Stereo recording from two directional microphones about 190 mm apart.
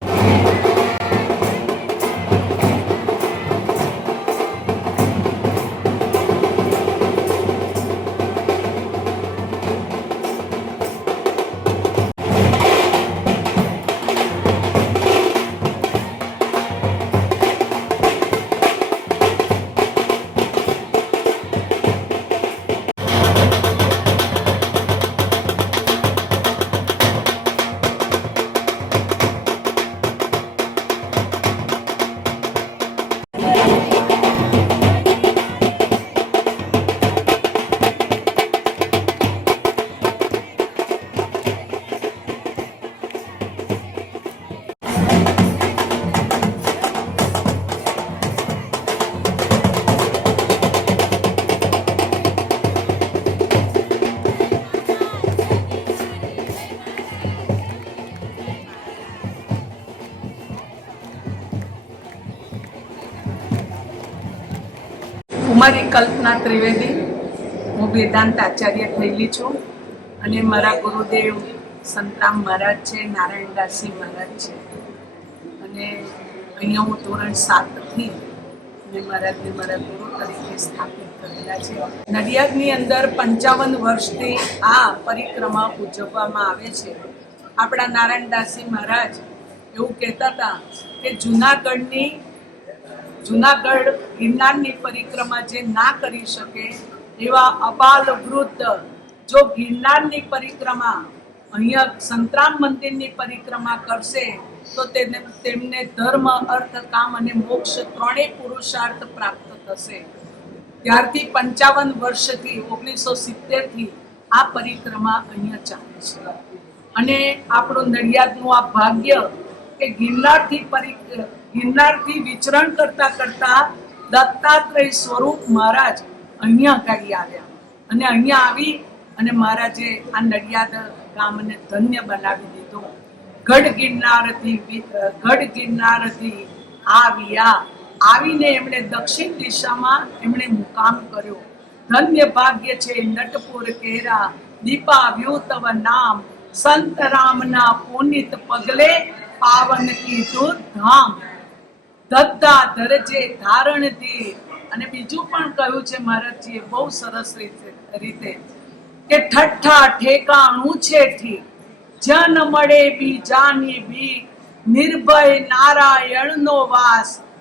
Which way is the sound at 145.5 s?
5° right (ahead or behind).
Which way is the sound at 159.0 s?
5° right (ahead or behind).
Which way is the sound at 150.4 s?
5° right (ahead or behind).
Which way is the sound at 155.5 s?
5° right (ahead or behind).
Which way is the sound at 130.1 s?
5° right (ahead or behind).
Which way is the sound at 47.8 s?
15° left (ahead or behind).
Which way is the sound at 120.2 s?
Centre (ahead or behind).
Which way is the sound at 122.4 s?
5° right (ahead or behind).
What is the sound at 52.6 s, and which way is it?
Music, 35° left (ahead or behind).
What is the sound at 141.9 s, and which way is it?
A woman's voice, centre (ahead or behind).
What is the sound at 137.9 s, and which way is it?
A woman's voice, centre (ahead or behind).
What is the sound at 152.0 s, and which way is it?
A man's voice, 5° right (ahead or behind).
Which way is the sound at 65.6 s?
5° right (ahead or behind).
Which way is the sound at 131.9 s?
5° right (ahead or behind).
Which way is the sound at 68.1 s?
Centre (ahead or behind).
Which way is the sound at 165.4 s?
5° right (ahead or behind).